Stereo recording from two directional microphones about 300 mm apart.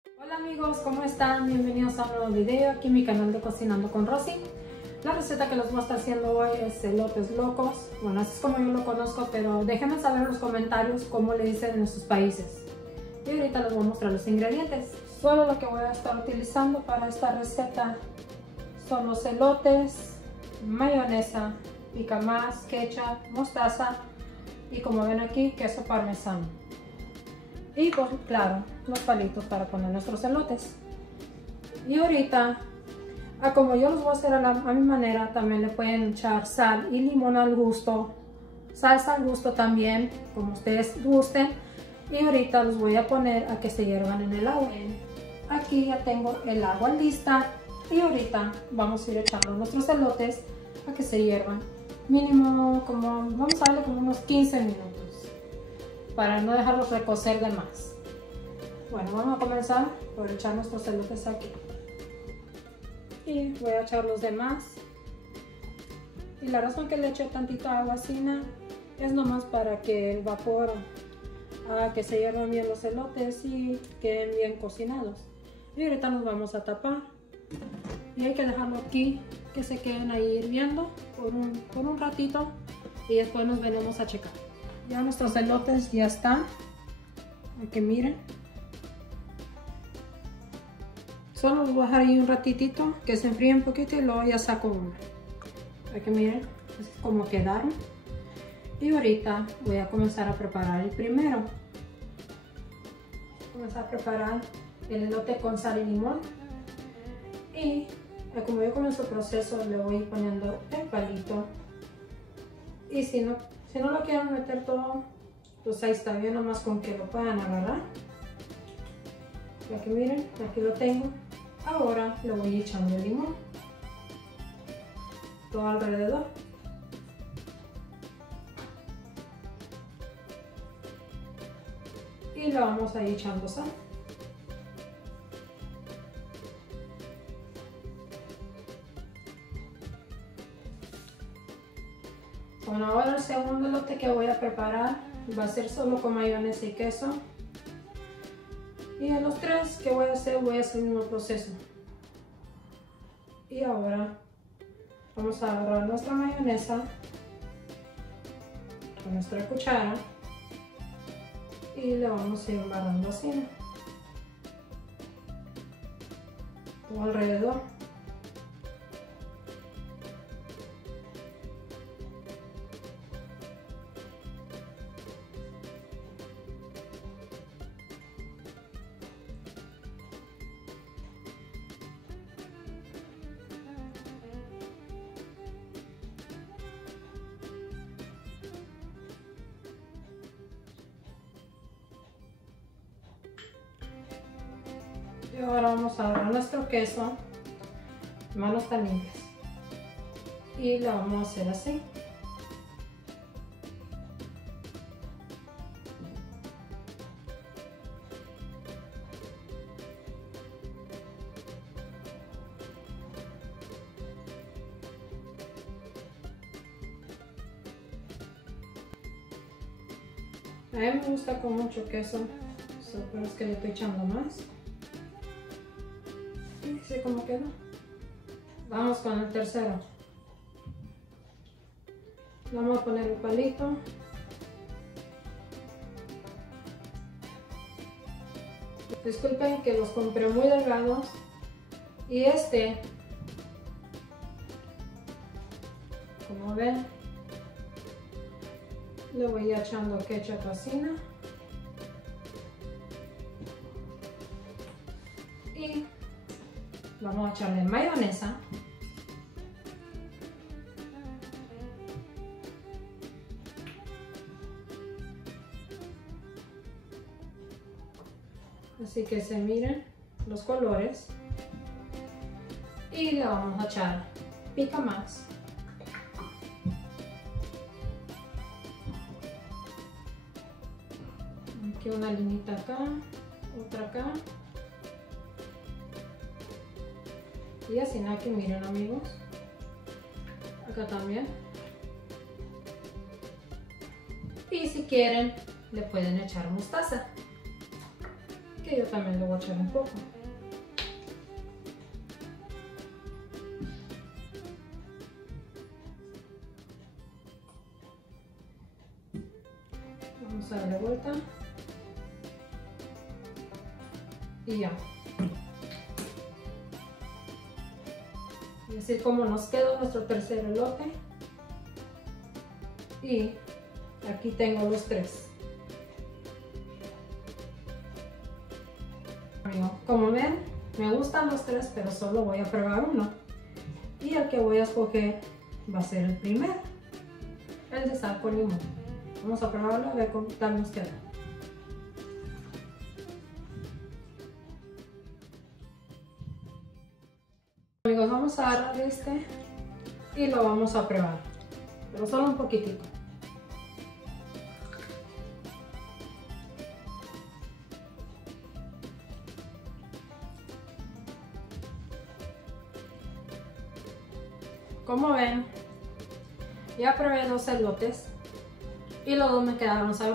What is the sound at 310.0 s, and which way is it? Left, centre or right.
Music, centre.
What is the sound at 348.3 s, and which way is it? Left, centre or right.
A woman's voice, centre.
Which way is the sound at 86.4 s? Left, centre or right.
Centre.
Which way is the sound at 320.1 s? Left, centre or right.
Centre.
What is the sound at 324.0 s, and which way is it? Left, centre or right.
Speech, centre.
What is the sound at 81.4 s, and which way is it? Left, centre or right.
Music, centre.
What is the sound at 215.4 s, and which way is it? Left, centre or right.
Music, centre.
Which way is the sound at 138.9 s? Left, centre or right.
Centre.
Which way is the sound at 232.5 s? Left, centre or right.
Centre.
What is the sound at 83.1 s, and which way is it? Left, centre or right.
A woman's voice, left.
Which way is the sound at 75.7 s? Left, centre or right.
Left.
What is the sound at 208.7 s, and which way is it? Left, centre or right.
Music, centre.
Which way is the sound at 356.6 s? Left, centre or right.
Centre.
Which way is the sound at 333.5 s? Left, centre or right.
Centre.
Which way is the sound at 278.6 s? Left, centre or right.
Centre.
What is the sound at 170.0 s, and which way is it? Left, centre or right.
Music, centre.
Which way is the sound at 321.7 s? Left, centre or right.
Centre.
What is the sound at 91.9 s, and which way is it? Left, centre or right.
A woman's voice, left.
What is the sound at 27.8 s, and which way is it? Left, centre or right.
A woman's voice, centre.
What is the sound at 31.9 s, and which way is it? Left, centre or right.
A woman's voice, centre.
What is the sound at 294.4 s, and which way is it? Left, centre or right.
Music, centre.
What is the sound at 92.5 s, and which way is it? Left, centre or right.
A woman's voice, left.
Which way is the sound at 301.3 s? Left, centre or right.
Centre.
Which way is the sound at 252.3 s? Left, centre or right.
Centre.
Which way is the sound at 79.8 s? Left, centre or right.
Left.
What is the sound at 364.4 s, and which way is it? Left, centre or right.
Music, centre.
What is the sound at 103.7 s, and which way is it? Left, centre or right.
Speech, centre.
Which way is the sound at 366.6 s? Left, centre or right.
Centre.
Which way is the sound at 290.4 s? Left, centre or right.
Centre.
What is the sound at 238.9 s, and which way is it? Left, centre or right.
Speech, centre.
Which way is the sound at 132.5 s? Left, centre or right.
Centre.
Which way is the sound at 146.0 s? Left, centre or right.
Centre.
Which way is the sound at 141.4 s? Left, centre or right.
Centre.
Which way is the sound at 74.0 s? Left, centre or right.
Left.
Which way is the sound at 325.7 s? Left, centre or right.
Centre.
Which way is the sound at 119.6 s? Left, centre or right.
Centre.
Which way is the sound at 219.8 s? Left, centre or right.
Centre.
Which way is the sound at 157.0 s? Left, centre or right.
Centre.